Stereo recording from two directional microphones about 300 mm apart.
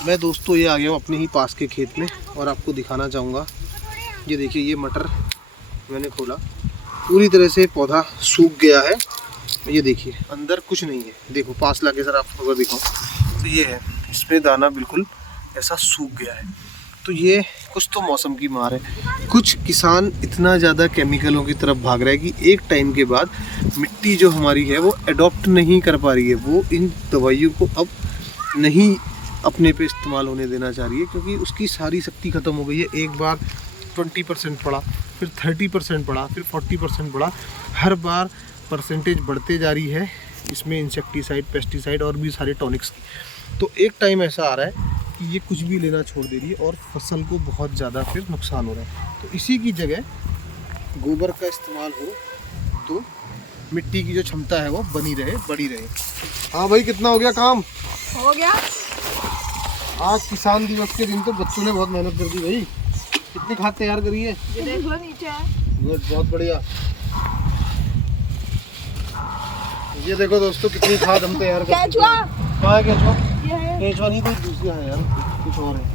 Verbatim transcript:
मैं दोस्तों ये आ गया हूँ अपने ही पास के खेत में और आपको दिखाना चाहूँगा। ये देखिए, ये मटर मैंने खोला, पूरी तरह से पौधा सूख गया है। ये देखिए अंदर कुछ नहीं है। देखो पास लाके सर आपको अगर दिखाऊँ तो ये है, इसमें दाना बिल्कुल ऐसा सूख गया है। तो ये कुछ तो मौसम की मार है। कुछ किसान इतना ज़्यादा केमिकलों की तरफ भाग रहा है कि एक टाइम के बाद मिट्टी जो हमारी है वो एडॉप्ट नहीं कर पा रही है। वो इन दवाइयों को अब नहीं अपने पे इस्तेमाल होने देना चाह रही है, क्योंकि उसकी सारी शक्ति ख़त्म हो गई है। एक बार बीस परसेंट पड़ा, फिर तीस परसेंट पड़ा, फिर चालीस परसेंट पड़ा। हर बार परसेंटेज बढ़ते जा रही है इसमें इंसेक्टिसाइड, पेस्टिसाइड और भी सारे टॉनिक्स की। तो एक टाइम ऐसा आ रहा है कि ये कुछ भी लेना छोड़ दे रही है और फसल को बहुत ज़्यादा फिर नुकसान हो रहा है। तो इसी की जगह गोबर का इस्तेमाल हो तो मिट्टी की जो क्षमता है वो बनी रहे, बड़ी रहे। हाँ भाई, कितना हो गया काम? हो गया। आज किसान दिवस के दिन तो बच्चों ने बहुत मेहनत कर दी भाई। कितनी खाद तैयार करी है? ये देख लो नीचे है। गुड, बहुत बढ़िया। ये देखो दोस्तों कितनी खाद हम तैयार कर। केचुआ? कहाँ है केचुआ? ये है केचुआ, नहीं कोई दूसरा है यार, कुछ और है।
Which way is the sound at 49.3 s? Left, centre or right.
Centre.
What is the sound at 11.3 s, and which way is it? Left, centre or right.
Speech, centre.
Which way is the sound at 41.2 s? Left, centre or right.
Centre.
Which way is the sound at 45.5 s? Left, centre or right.
Left.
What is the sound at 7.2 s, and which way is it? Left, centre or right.
Speech, centre.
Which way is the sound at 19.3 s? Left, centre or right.
Centre.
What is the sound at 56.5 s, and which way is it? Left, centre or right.
Speech, centre.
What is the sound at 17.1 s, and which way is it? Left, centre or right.
Speech, centre.